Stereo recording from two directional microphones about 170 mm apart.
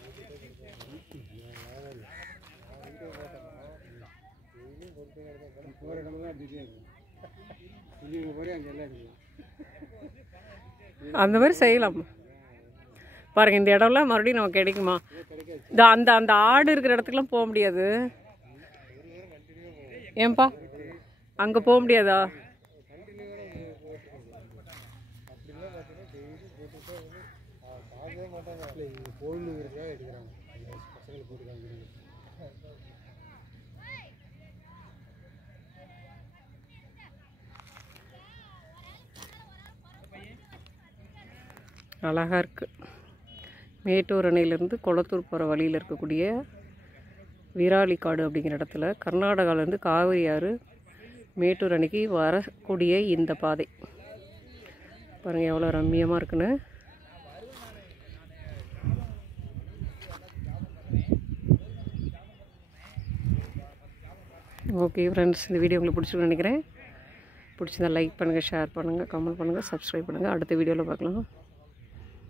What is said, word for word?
போகிற இடமெல்லாம் தெரியாது, இங்கே போய் அங்கே எல்லாம் இருக்கலாம். அந்த மாதிரி செய்யலாமா பாருங்க. இந்த இடம்லாம் மறுபடியும் நமக்கு கிடைக்குமா? இந்த அந்த அந்த ஆடு இருக்கிற இடத்துக்குலாம் போக முடியாது. ஏன்பா அங்கே போக முடியாதா? அழகாக இருக்குது. மேட்டூர் அணையிலேருந்து கொளத்தூர் போகிற வழியில் இருக்கக்கூடிய வீராளிக்காடு அப்படிங்கிற இடத்துல கர்நாடகாவிலேருந்து காவிரி ஆறு மேட்டூர் அணைக்கு வரக்கூடிய இந்த பாதை பாருங்கள் எவ்வளோ ரம்மியமாக இருக்குன்னு. ஓகே ஃப்ரெண்ட்ஸ், இந்த வீடியோ உங்களுக்கு பிடிச்சிருக்குன்னு நினைக்கிறேன். பிடிச்சிருந்தா லைக் பண்ணுங்கள், ஷேர் பண்ணுங்கள், கமெண்ட் பண்ணுங்கள், சப்ஸ்கிரைப் பண்ணுங்கள். அடுத்த வீடியோவில் பார்க்கலாம்.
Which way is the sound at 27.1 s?
55° right (ahead or behind).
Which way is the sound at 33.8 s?
55° left (ahead or behind).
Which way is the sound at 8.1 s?
80° right.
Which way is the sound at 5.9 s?
50° right (ahead or behind).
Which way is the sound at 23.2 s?
75° right (ahead or behind).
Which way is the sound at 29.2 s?
45° right (ahead or behind).